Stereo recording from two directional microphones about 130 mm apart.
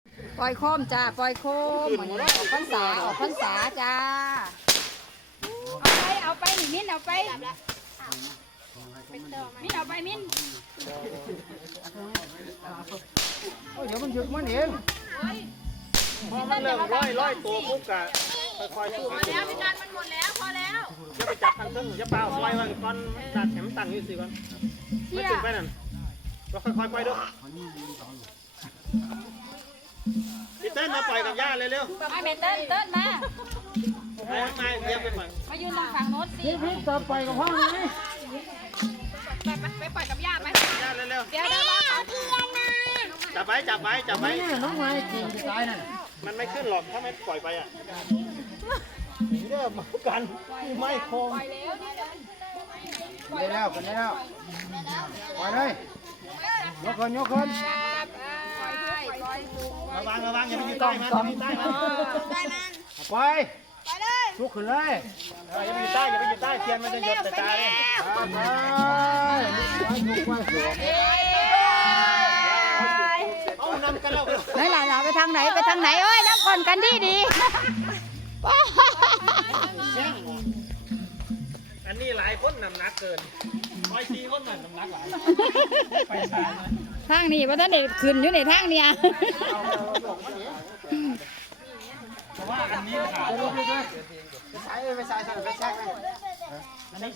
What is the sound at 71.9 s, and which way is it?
Crowd, 30° left (ahead or behind).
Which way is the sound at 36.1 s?
15° right (ahead or behind).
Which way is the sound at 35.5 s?
40° right (ahead or behind).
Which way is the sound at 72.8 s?
15° left (ahead or behind).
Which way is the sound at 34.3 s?
5° left (ahead or behind).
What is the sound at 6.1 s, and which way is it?
Whip, 15° left (ahead or behind).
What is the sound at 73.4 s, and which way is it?
Speech, 35° right (ahead or behind).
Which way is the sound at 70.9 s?
30° left (ahead or behind).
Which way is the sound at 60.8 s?
40° left (ahead or behind).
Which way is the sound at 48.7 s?
20° left (ahead or behind).